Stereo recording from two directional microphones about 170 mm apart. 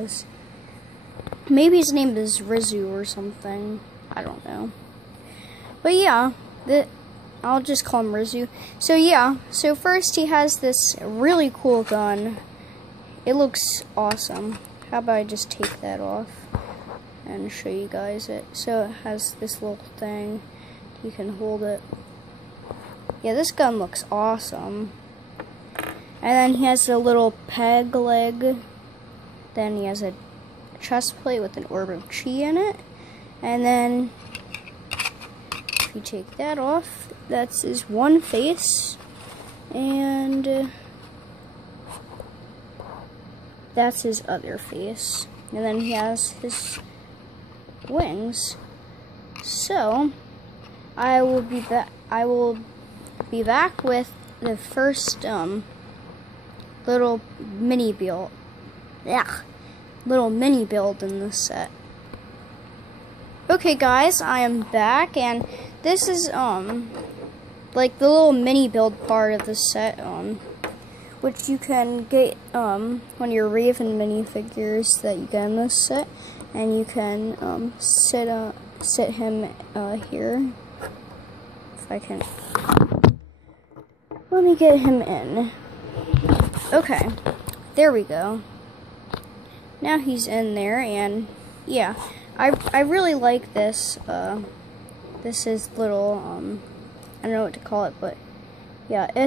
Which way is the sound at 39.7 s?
10° right (ahead or behind).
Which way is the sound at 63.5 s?
5° left (ahead or behind).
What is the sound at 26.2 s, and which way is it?
Speech, 10° right (ahead or behind).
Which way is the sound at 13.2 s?
5° right (ahead or behind).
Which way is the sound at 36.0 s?
5° right (ahead or behind).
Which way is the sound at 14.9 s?
5° right (ahead or behind).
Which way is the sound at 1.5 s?
Centre (ahead or behind).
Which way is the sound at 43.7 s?
15° right (ahead or behind).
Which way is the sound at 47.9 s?
5° right (ahead or behind).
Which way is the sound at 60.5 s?
5° left (ahead or behind).